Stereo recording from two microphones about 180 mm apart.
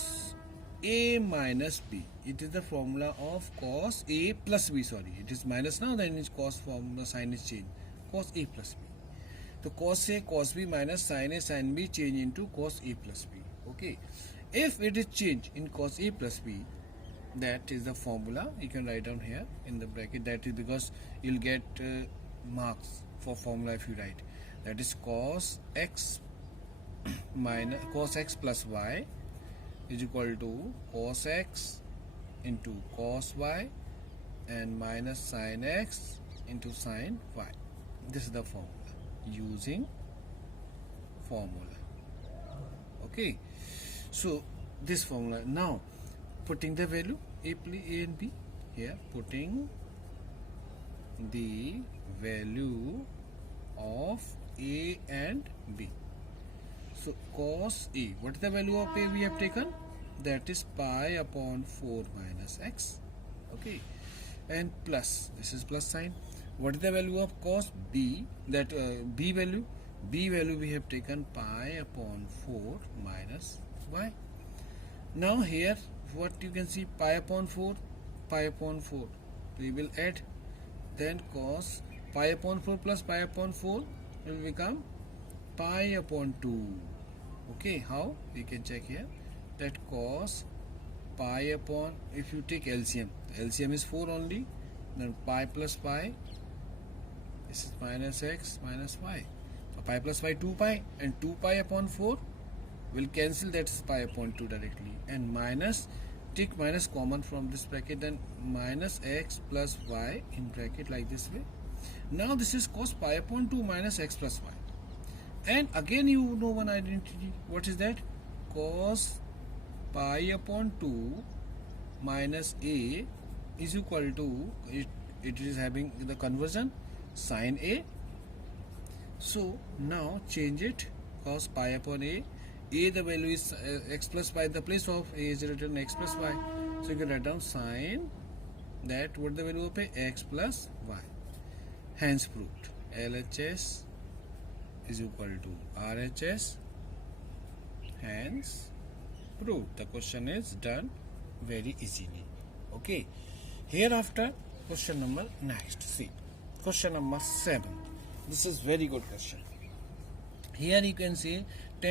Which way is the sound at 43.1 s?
60° right (ahead or behind).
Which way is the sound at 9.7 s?
60° right (ahead or behind).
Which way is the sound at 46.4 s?
60° right (ahead or behind).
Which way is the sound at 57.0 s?
60° right (ahead or behind).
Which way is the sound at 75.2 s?
60° right (ahead or behind).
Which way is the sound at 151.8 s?
40° right (ahead or behind).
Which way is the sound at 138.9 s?
60° right (ahead or behind).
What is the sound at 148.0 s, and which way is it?
Speech, 60° right (ahead or behind).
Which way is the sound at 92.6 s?
60° right (ahead or behind).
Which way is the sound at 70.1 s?
60° right (ahead or behind).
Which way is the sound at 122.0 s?
60° right (ahead or behind).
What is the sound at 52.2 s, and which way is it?
Speech, 65° right (ahead or behind).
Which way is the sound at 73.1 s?
60° right (ahead or behind).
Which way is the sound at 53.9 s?
65° right (ahead or behind).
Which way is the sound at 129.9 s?
60° right (ahead or behind).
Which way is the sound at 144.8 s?
60° right (ahead or behind).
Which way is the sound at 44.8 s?
60° right (ahead or behind).